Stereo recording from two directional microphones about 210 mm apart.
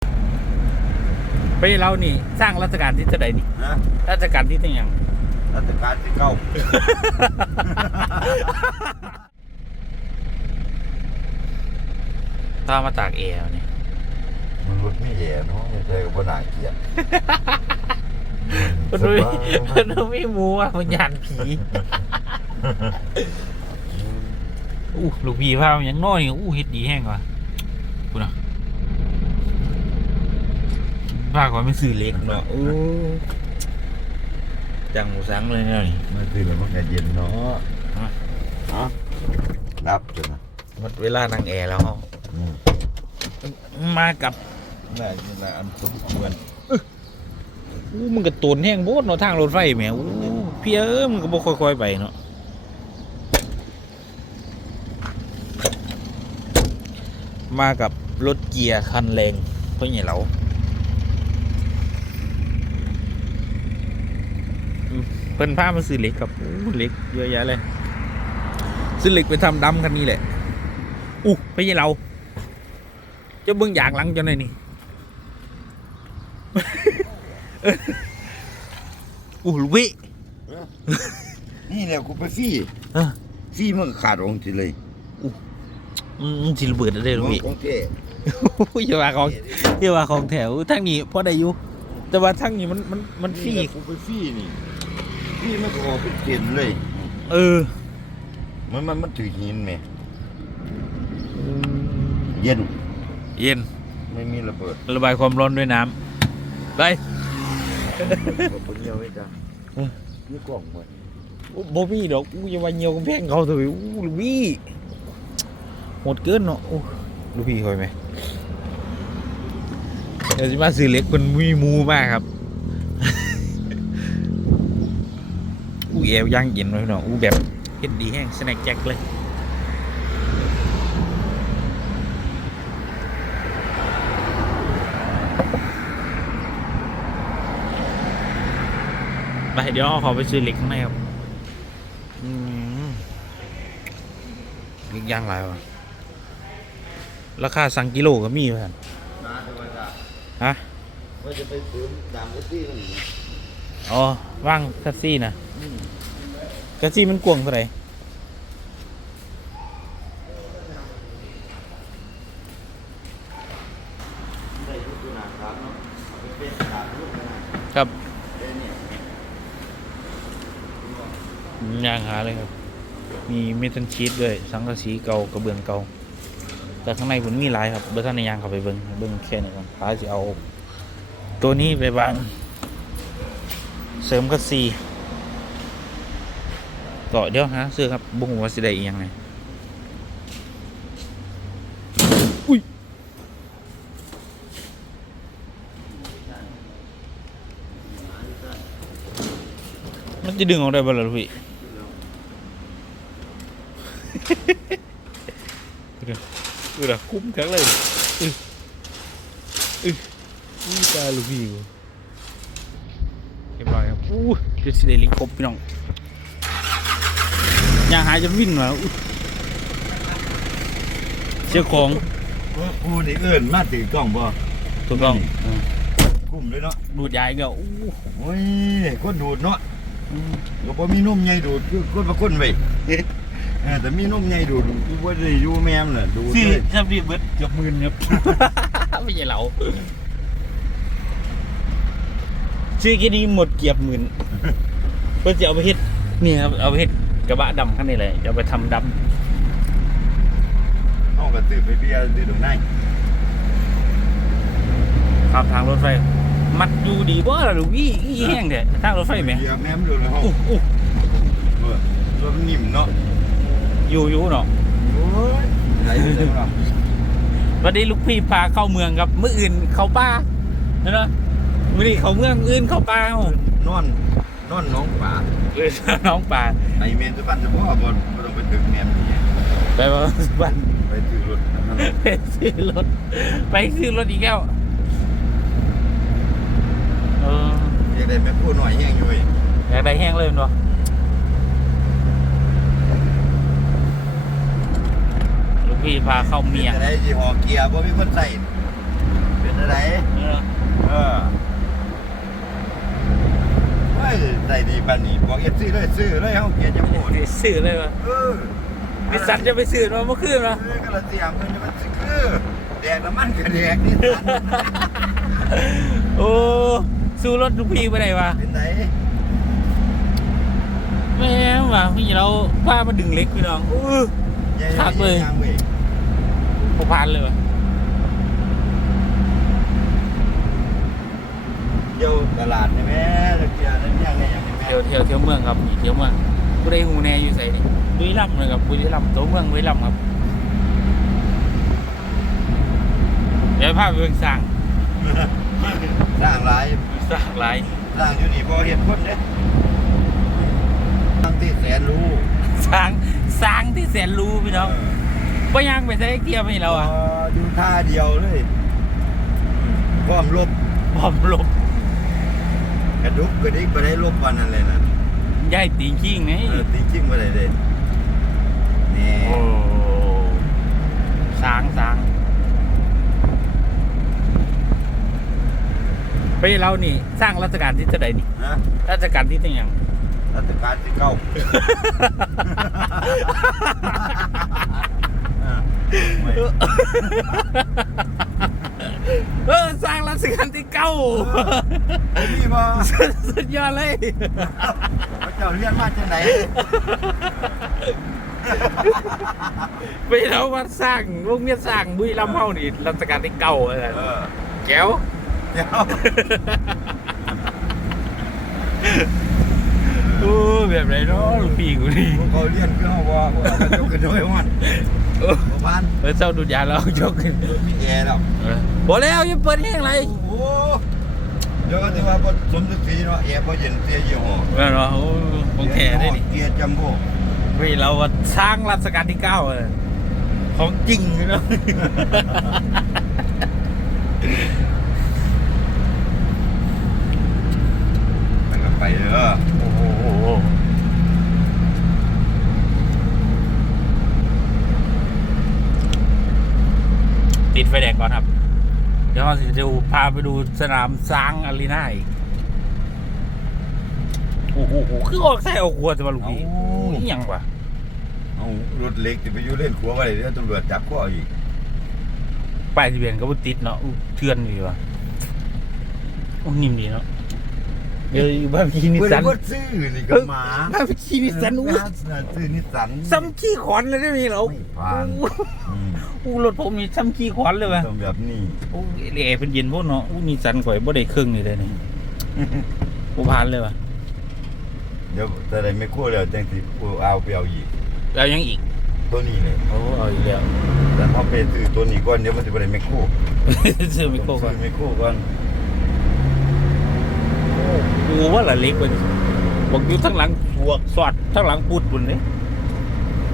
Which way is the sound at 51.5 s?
25° left (ahead or behind).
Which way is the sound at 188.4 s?
10° left (ahead or behind).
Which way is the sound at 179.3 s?
15° left (ahead or behind).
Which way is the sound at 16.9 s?
5° right (ahead or behind).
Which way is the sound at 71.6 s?
5° right (ahead or behind).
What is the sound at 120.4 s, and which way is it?
Speech, 20° left (ahead or behind).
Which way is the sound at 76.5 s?
15° right (ahead or behind).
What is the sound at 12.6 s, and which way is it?
A man's voice, 5° right (ahead or behind).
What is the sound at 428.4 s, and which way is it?
Speech, 10° right (ahead or behind).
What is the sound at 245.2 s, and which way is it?
Speech, 35° right (ahead or behind).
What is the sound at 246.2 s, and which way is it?
Speech, 25° right (ahead or behind).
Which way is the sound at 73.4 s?
15° right (ahead or behind).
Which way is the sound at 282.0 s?
15° left (ahead or behind).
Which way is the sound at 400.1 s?
5° right (ahead or behind).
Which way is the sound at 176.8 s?
10° right (ahead or behind).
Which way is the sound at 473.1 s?
10° right (ahead or behind).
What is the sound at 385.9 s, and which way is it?
Vehicle, centre (ahead or behind).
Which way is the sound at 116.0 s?
25° right (ahead or behind).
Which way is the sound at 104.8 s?
Centre (ahead or behind).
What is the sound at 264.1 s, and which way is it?
Speech, centre (ahead or behind).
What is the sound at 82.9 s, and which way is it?
Speech, 20° left (ahead or behind).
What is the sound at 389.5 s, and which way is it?
Speech, 10° right (ahead or behind).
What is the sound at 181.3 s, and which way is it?
Speech, 15° left (ahead or behind).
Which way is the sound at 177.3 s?
15° left (ahead or behind).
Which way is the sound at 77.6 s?
10° right (ahead or behind).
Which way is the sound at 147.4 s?
5° right (ahead or behind).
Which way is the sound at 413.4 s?
20° right (ahead or behind).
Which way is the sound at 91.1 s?
20° left (ahead or behind).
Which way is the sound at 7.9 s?
10° left (ahead or behind).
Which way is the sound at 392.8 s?
10° right (ahead or behind).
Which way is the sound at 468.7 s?
5° right (ahead or behind).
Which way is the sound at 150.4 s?
10° right (ahead or behind).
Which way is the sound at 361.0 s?
5° right (ahead or behind).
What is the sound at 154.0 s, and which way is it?
A man's voice, 10° right (ahead or behind).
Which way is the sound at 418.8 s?
5° right (ahead or behind).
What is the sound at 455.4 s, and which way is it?
Speech, 5° right (ahead or behind).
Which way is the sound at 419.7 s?
20° left (ahead or behind).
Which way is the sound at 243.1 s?
30° right (ahead or behind).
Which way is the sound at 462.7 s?
10° right (ahead or behind).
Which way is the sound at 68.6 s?
15° right (ahead or behind).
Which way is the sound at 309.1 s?
15° right (ahead or behind).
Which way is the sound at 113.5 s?
5° left (ahead or behind).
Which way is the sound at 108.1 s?
10° right (ahead or behind).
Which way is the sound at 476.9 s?
10° left (ahead or behind).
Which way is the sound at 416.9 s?
15° left (ahead or behind).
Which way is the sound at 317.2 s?
Centre (ahead or behind).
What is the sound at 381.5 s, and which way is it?
Speech, 20° right (ahead or behind).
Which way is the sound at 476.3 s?
10° right (ahead or behind).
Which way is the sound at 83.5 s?
45° left (ahead or behind).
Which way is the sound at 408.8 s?
Centre (ahead or behind).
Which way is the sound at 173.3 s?
Centre (ahead or behind).